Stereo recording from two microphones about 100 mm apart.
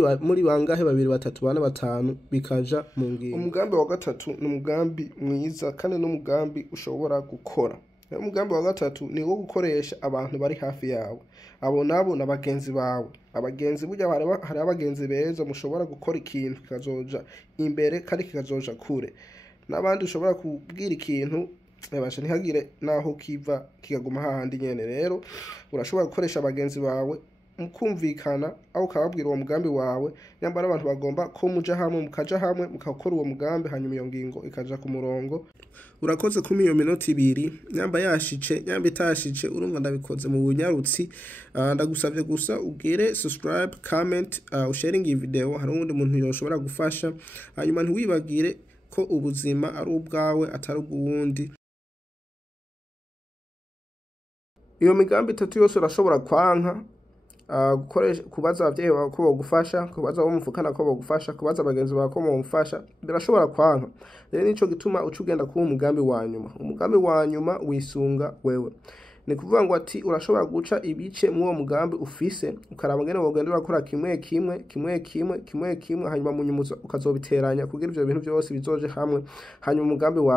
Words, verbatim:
muri bangahe babiri batatu bane batanu bikaja mu ngiro. Umugambi wa gatatu ni umugambi mwiza kandi n'umugambi ushobora gukora. Umugambi wa gatatu ni wo gukoresha abantu bari hafi yawe. Abo nabo nabagenzi bawe. Abagenzi burya hari abagenzi beza mushobora gukora ikintu kikazoja imbere kandi kikazoja kure. Nabandi ushobora kubwira ikintu yabasha ntihagire naho kiva kikaguma hahandi nyene. Rero urashobora gukoresha abagenzi bawe mukumvikana aho kababwira uwo mugambi wawe, nyambara abantu bagomba ko muja hamwe mukaja hamwe mukakora uwo mugambi hanyuma iyo ngingo ikaja ku murongo. Urakoze kumi iyo minota ibiri, nyamba yashice nyamba itashice urumva ndabikoze mu bunyarutsi. Uh, ndagusavye gusa ugire subscribe, comment, uh, sharing iyi video hari undi muntu yoshobora gufasha. Hanyuma ntiwibagire ko ubuzima ari ubwawe atari ubwundi. Iyo migambi itatu yose urashobora kwanka. Uh, gukoresha kubaza abavyeyi bawe ko bagufasha, kubaza abo mufukana ko bagufasha, kubaza abagenzi bawe ko bagufasha, birashobora kwanka. Rero nico gituma ucugenda ku umugambi wa nyuma. Umugambi wa nyuma wisunga wewe. Ni kuvuga ngo ati urashobora guca ibice mu uwo mugambi ufise, ukaraba ngene wogenda urakora kimwe kimwe kimwe kimwe kimwe kimwe hanyuma mu nyumuza ukazobiteranya kugira ivyo bintu byose bizoje hamwe hanyuma umugambi wa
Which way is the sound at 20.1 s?
35° left (ahead or behind).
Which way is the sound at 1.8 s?
10° left (ahead or behind).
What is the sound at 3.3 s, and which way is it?
Speech, 25° left (ahead or behind).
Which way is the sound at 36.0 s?
15° left (ahead or behind).